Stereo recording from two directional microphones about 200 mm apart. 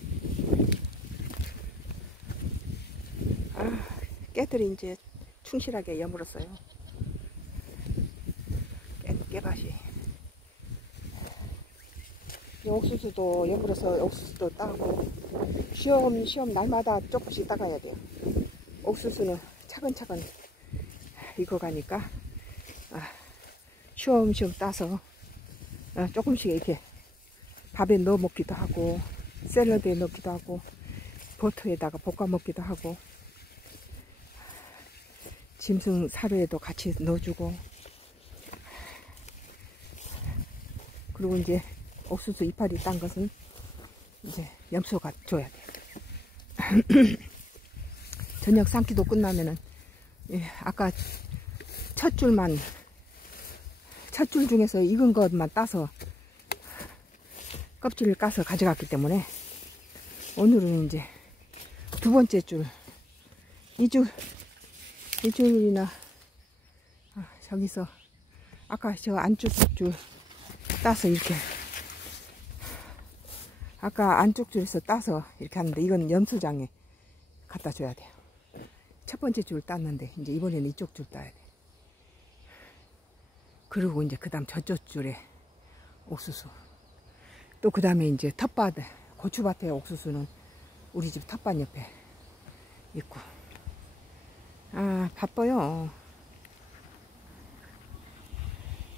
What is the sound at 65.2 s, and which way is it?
Speech, centre (ahead or behind).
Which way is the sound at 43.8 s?
20° left (ahead or behind).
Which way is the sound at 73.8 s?
10° left (ahead or behind).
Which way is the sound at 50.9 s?
50° left (ahead or behind).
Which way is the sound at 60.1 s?
35° left (ahead or behind).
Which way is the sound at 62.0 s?
5° right (ahead or behind).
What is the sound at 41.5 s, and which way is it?
Speech, 10° left (ahead or behind).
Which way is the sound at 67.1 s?
10° left (ahead or behind).